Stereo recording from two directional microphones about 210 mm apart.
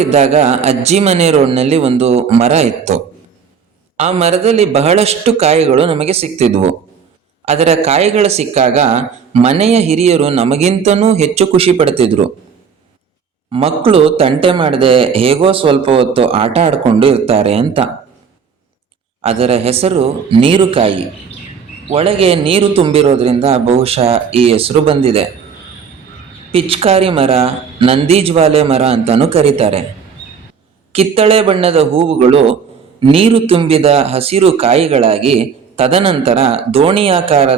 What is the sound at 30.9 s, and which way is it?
Speech, 30° right (ahead or behind).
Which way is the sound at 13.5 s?
25° right (ahead or behind).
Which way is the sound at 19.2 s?
30° right (ahead or behind).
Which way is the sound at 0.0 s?
30° right (ahead or behind).